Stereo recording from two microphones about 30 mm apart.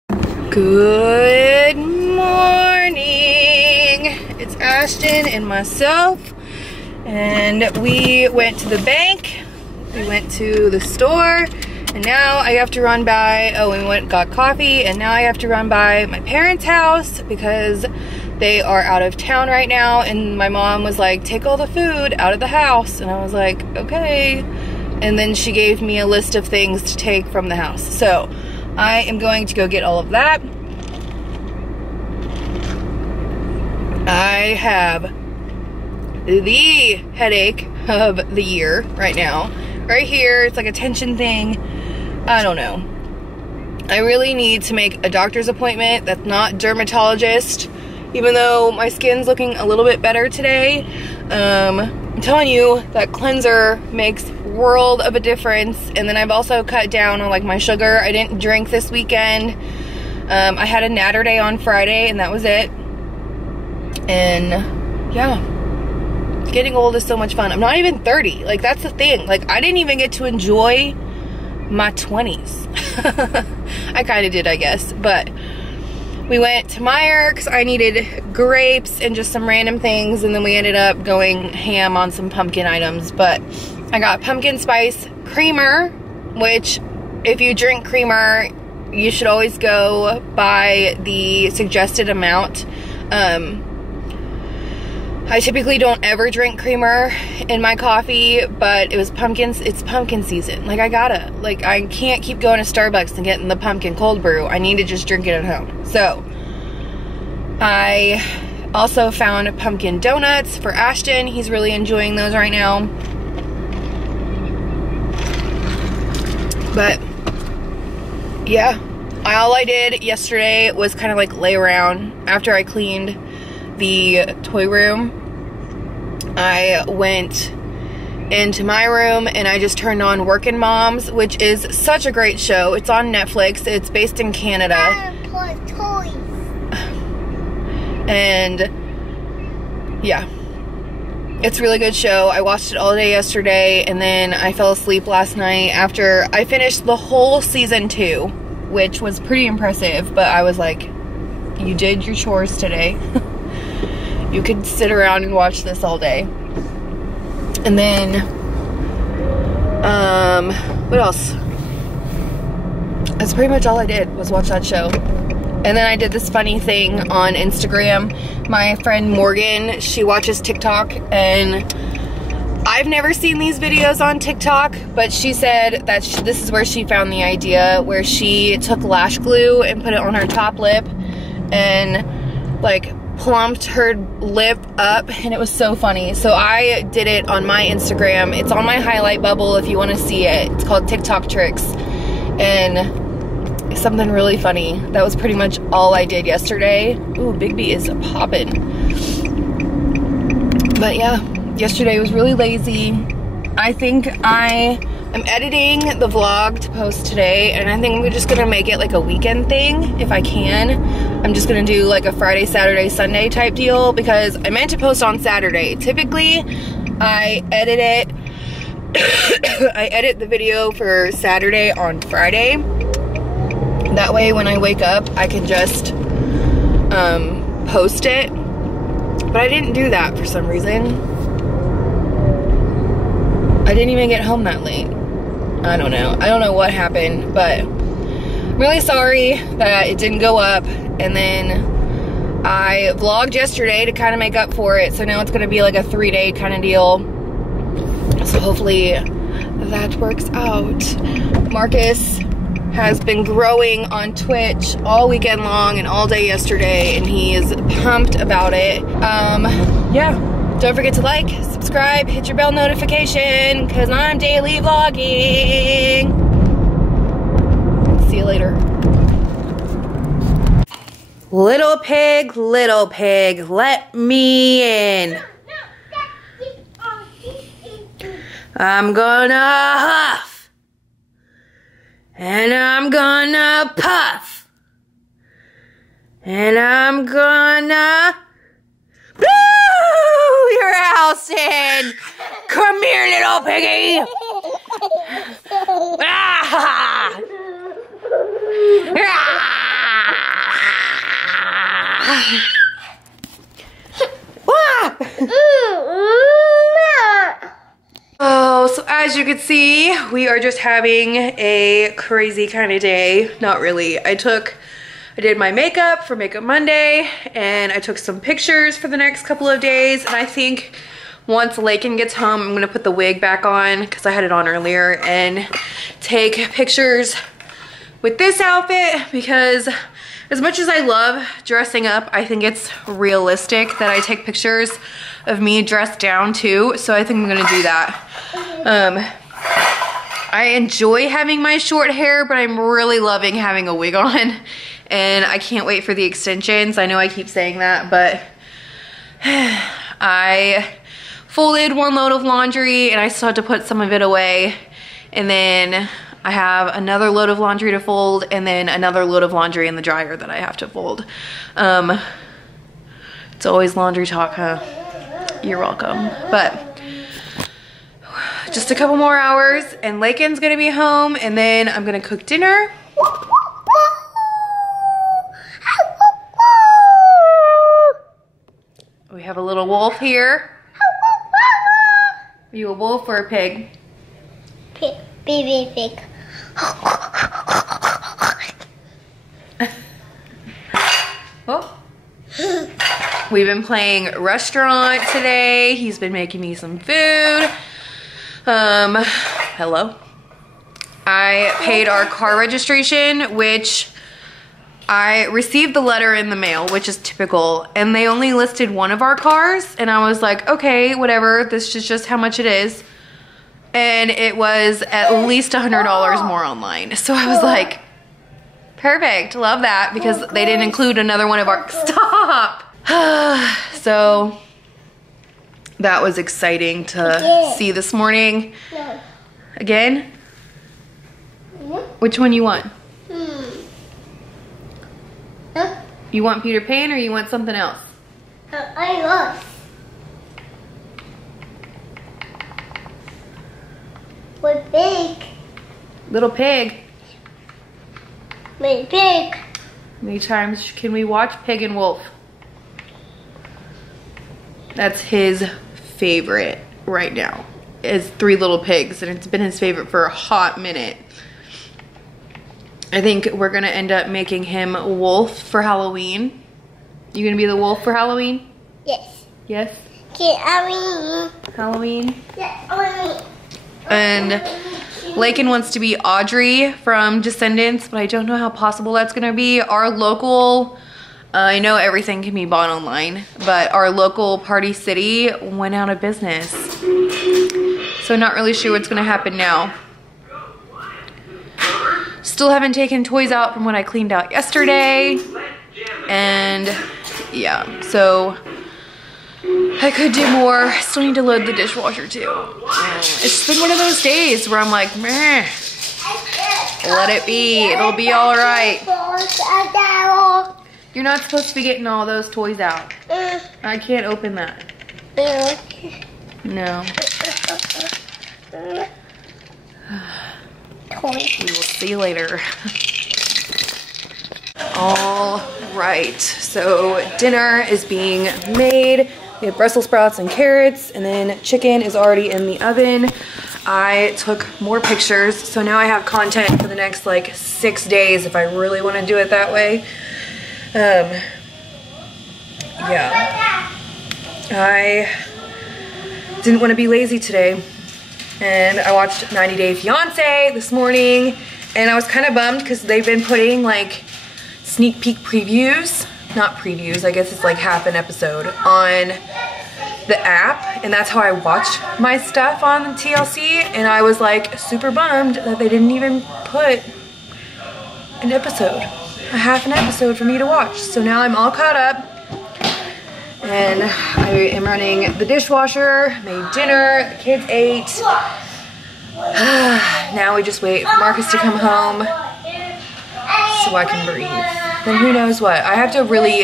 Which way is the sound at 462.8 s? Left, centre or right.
Centre.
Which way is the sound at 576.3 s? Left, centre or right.
Centre.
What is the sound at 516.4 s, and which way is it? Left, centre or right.
Speech, centre.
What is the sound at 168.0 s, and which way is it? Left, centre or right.
Speech, right.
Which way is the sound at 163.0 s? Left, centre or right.
Centre.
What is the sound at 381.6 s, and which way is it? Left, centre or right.
Chicken, left.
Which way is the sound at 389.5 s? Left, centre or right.
Left.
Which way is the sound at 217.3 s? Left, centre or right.
Centre.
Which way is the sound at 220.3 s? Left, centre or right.
Centre.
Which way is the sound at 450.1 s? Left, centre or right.
Right.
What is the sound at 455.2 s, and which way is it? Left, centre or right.
A woman's voice, centre.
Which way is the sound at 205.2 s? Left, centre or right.
Centre.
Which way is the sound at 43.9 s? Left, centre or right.
Centre.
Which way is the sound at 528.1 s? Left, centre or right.
Right.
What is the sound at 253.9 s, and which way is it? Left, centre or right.
Speech, centre.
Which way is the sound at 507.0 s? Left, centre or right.
Centre.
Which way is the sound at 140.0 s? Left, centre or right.
Centre.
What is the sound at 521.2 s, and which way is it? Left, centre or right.
Speech, left.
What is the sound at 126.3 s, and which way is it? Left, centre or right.
Speech, right.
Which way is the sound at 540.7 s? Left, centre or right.
Centre.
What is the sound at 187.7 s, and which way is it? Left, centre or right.
Speech, centre.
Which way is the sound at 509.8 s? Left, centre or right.
Left.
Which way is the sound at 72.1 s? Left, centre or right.
Centre.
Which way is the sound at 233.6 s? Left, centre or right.
Centre.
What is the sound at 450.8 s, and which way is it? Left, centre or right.
Speech, right.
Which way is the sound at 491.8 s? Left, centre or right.
Centre.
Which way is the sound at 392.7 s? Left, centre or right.
Centre.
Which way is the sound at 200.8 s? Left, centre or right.
Centre.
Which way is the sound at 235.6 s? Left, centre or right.
Centre.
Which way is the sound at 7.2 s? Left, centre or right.
Right.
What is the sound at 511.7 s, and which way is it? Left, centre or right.
A woman's voice, right.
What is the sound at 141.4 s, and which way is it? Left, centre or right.
A woman's voice, centre.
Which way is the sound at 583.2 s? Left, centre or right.
Centre.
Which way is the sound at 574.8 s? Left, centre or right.
Left.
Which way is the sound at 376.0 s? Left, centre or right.
Centre.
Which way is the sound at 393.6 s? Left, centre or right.
Centre.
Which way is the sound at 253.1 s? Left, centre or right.
Centre.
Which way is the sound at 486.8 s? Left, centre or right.
Centre.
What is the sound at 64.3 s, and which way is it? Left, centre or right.
Speech, right.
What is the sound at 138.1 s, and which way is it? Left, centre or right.
Speech, centre.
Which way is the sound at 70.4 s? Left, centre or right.
Right.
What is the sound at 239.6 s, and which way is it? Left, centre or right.
Speech, centre.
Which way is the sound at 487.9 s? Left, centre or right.
Centre.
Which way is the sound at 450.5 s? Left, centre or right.
Right.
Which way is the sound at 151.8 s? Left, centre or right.
Centre.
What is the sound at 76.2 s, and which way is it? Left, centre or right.
A woman's voice, centre.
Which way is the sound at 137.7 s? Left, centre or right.
Centre.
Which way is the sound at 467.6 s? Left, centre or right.
Right.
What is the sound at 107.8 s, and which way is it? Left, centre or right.
Speech, centre.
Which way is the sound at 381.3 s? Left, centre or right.
Centre.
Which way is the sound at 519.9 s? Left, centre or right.
Right.